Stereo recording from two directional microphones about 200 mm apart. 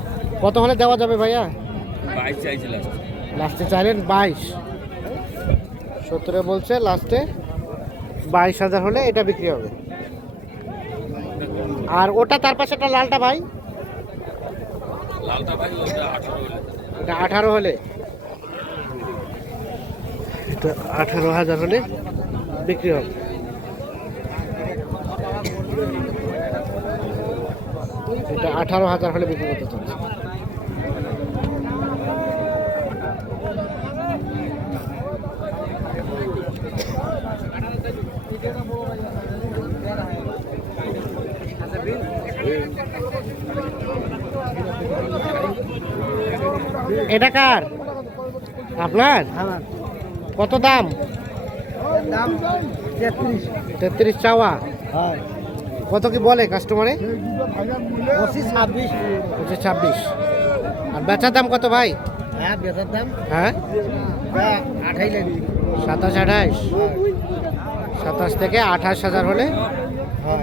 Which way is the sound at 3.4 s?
10° right (ahead or behind).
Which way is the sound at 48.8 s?
5° right (ahead or behind).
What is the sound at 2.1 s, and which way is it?
A man's voice, 55° right (ahead or behind).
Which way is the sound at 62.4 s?
45° right (ahead or behind).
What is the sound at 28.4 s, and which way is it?
Speech, 5° right (ahead or behind).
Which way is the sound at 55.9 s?
15° right (ahead or behind).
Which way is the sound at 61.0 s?
Centre (ahead or behind).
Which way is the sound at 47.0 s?
10° right (ahead or behind).